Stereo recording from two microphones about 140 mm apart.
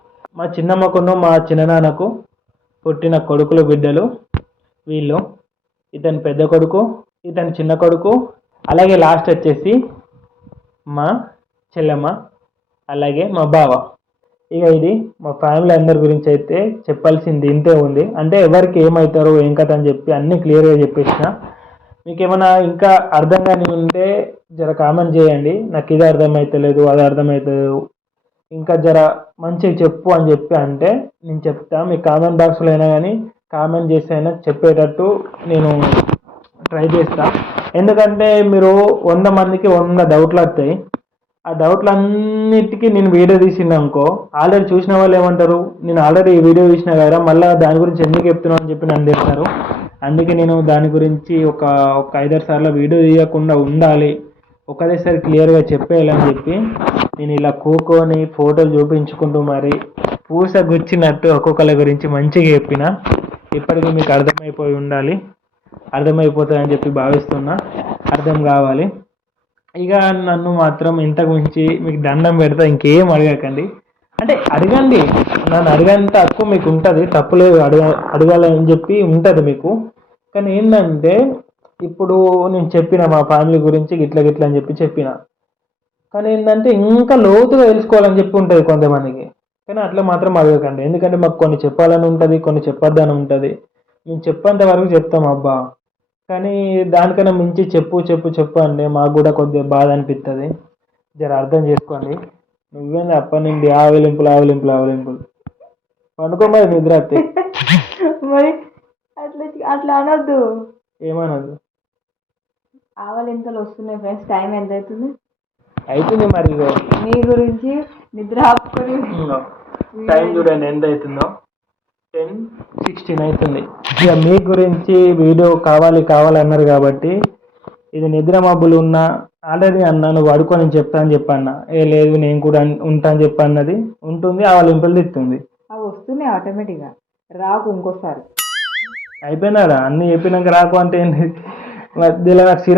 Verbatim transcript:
మా చిన్నమ్మకును మా చిన్ననాన్నకు పుట్టిన కొడుకులు బిడ్డలు వీళ్ళు. ఇతని పెద్ద కొడుకు, ఇతని చిన్న కొడుకు, అలాగే లాస్ట్ వచ్చేసి మా చెల్లెమ్మ, అలాగే మా బావ. ఇక ఇది మా ఫ్యామిలీ అందరి గురించి అయితే చెప్పాల్సింది ఇంతే ఉంది. అంటే ఎవరికి ఏమవుతారో ఏం కథ అని చెప్పి అన్నీ క్లియర్గా చెప్పేసిన. మీకు ఏమైనా ఇంకా అర్థం కాని ఉంటే జర కామెంట్ చేయండి. నాకు ఇది అర్థమవుతలేదు, అది అర్థమవుతలేదు, ఇంకా జర మంచిగా చెప్పు అని చెప్పి అంటే నేను చెప్తా. మీ కామెంట్ బాక్స్లో అయినా కానీ కామెంట్ చేసి అయినా చెప్పేటట్టు నేను ట్రై చేస్తా. ఎందుకంటే మీరు వంద మందికి వంద డౌట్లు వస్తాయి. ఆ డౌట్లు అన్నిటికీ నేను వీడియో తీసింది అనుకో, ఆల్రెడీ చూసిన వాళ్ళు ఏమంటారు, నేను ఆల్రెడీ ఈ వీడియో చూసినా కదా మళ్ళీ దాని గురించి ఎందుకు చెప్తున్నావు అని చెప్పి నన్ను తెస్తారు. అందుకే నేను దాని గురించి ఒక ఒక ఐదారు సార్లు వీడియో తీయకుండా ఉండాలి, ఒకటేసారి క్లియర్గా చెప్పేయాలని చెప్పి నేను ఇలా కూకొని ఫోటోలు చూపించుకుంటూ మరి పూస గుచ్చినట్టు ఒక్కొక్కరి గురించి మంచిగా చెప్పిన. ఇప్పటికీ మీకు అర్థమైపోయి ఉండాలి, అర్థమైపోతుందని చెప్పి భావిస్తున్నా. అర్థం కావాలి. ఇక నన్ను మాత్రం ఇంతకు మించి మీకు దండం పెడతా, ఇంకేం అడగకండి. అంటే అడగండి, నన్ను అడగంత హక్కు మీకు ఉంటుంది, తప్పులేదు, అడగ అడగాలని చెప్పి ఉంటుంది మీకు. కానీ ఏంటంటే ఇప్పుడు నేను చెప్పిన మా ఫ్యామిలీ గురించి గిట్ల గిట్ల అని చెప్పి చెప్పిన. కానీ ఏంటంటే ఇంకా లోతుగా తెలుసుకోవాలని చెప్పి ఉంటుంది కొంతమందికి. కానీ అట్లా మాత్రం అడగకండి. ఎందుకంటే మాకు కొన్ని చెప్పాలని ఉంటుంది, కొన్ని చెప్పొద్దని ఉంటుంది. మేము చెప్పేంత వరకు చెప్తాం అబ్బా, కానీ దానికన్నా మించి చెప్పు చెప్పు చెప్పు అంటే మాకు కూడా కొద్దిగా బాధ అనిపిస్తుంది. జర అర్థం చేసుకోండి. నువ్వేంది అప్పటి నుండి ఆవలింపులు ఆవలింపులు ఆవలింపులు పండుకో మరి నిద్ర వస్తే. మరి అట్లా అట్లా అనొద్దు. ఏమనద్దు? ఆవలింతలు వస్తున్నాయి ఫ్రెండ్స్. టైం ఎంత అవుతుంది? అవుతుంది మరి. మీ గురించి నిద్ర ఆపుకొని టైం చూడండి ఎంత అవుతుందో. టెన్ సిక్స్టీన్ అవుతుంది. ఇక మీ గురించి వీడియో కావాలి కావాలి అన్నారు కాబట్టి ఇది నిద్ర మబ్బులు ఉన్నా ఆల్రెడీ అన్నా నువ్వు పడుకొని చెప్తా అని చెప్పన్నా. ఏ లేదు నేను కూడా ఉంటా అని చెప్పి అన్నది ఉంటుంది. ఆ వాళ్ళు ఇంపలు తిస్తుంది. అవి వస్తున్నాయి ఆటోమేటిక్గా. రాకు ఇంకోసారి అయిపోయినారా అన్నీ చెప్పినాక రాకు అంటే ఏంటి? మధ్యలో నాకు సిరా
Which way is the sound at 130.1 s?
35° left (ahead or behind).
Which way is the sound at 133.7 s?
50° left (ahead or behind).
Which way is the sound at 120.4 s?
10° right (ahead or behind).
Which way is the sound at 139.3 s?
60° left (ahead or behind).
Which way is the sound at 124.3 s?
40° left (ahead or behind).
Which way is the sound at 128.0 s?
50° left (ahead or behind).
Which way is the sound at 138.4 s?
Centre (ahead or behind).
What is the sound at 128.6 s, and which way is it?
Speech, 50° left (ahead or behind).